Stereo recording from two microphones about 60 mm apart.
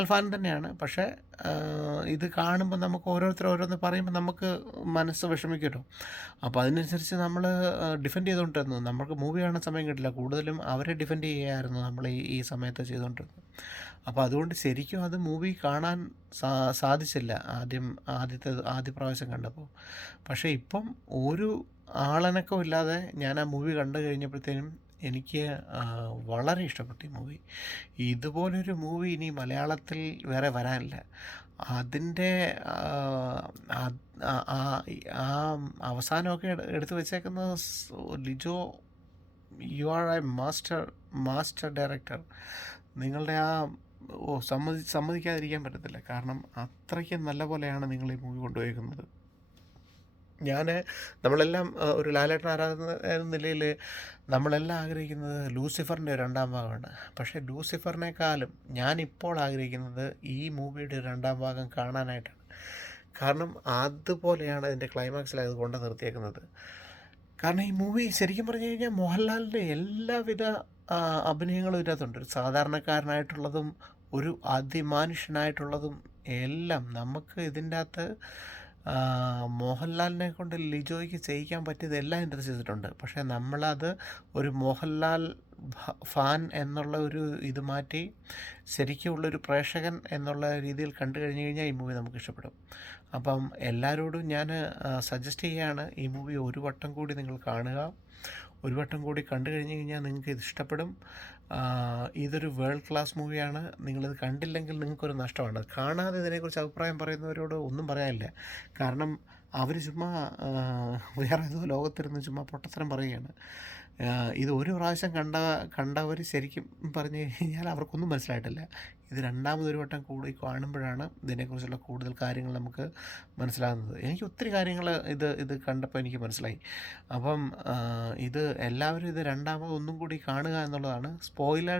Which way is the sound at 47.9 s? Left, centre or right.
Centre.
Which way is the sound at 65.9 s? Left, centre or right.
Right.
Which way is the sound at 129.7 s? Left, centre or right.
Right.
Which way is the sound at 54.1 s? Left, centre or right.
Right.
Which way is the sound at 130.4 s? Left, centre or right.
Right.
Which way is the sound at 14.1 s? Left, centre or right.
Right.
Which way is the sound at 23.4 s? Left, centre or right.
Right.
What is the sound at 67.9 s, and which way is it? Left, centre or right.
Speech, right.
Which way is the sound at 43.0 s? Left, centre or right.
Right.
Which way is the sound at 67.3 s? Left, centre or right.
Right.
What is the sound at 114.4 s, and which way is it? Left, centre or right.
Speech, right.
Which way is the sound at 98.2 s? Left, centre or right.
Right.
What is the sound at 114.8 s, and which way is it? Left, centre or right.
Speech, right.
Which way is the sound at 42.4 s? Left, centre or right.
Right.